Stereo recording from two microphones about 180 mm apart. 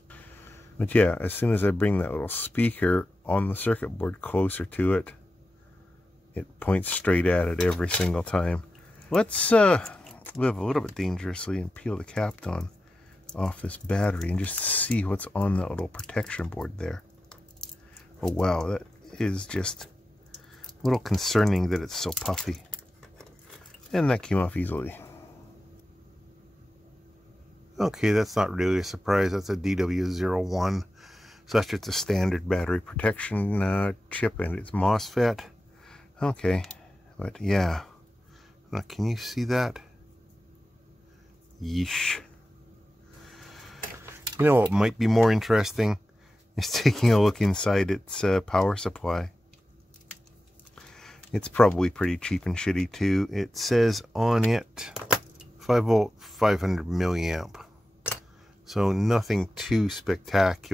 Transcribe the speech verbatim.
But yeah, as soon as I bring that little speaker on the circuit board closer to it, it points straight at it every single time. Let's uh, live a little bit dangerously and peel the Kapton off this battery and just see what's on that little protection board there. Oh wow, that is just a little concerning that it's so puffy. And that came off easily. Okay, that's not really a surprise. That's a D W zero one. So that's just a standard battery protection uh, chip, and it's MOSFET. Okay, but yeah. Now, can you see that? Yeesh. You know what might be more interesting is taking a look inside its uh, power supply. It's probably pretty cheap and shitty too. It says on it five volt, five hundred milliamp. So nothing too spectacular.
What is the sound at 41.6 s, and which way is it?
Speech, centre (ahead or behind).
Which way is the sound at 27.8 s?
Centre (ahead or behind).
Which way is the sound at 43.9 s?
20° right (ahead or behind).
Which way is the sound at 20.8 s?
Centre (ahead or behind).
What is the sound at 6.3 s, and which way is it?
Speech, 10° left (ahead or behind).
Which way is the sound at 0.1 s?
10° left (ahead or behind).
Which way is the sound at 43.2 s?
Centre (ahead or behind).